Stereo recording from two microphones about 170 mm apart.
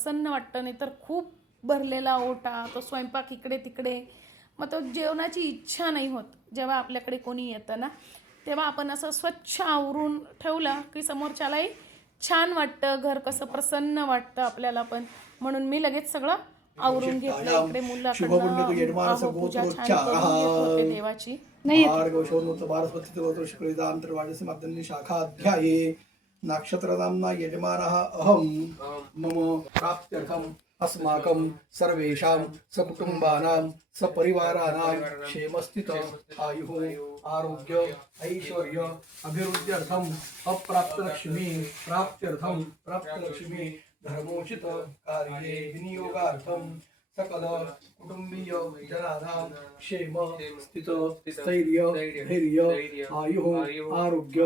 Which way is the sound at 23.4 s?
40° right (ahead or behind).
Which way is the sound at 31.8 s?
60° right (ahead or behind).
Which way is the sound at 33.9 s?
50° right (ahead or behind).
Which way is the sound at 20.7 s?
15° right (ahead or behind).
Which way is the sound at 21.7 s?
5° left (ahead or behind).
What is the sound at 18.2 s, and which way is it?
Speech, 15° right (ahead or behind).